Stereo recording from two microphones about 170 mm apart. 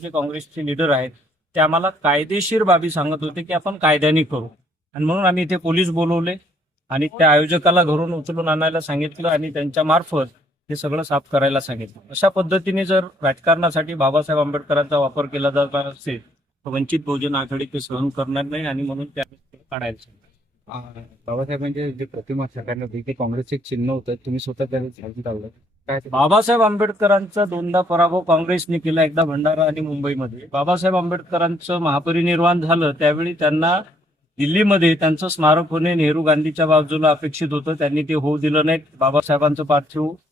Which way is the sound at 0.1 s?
5° right (ahead or behind).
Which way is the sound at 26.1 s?
Centre (ahead or behind).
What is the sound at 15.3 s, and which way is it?
A man's voice, 5° right (ahead or behind).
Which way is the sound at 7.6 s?
15° right (ahead or behind).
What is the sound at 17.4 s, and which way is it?
A man's voice, centre (ahead or behind).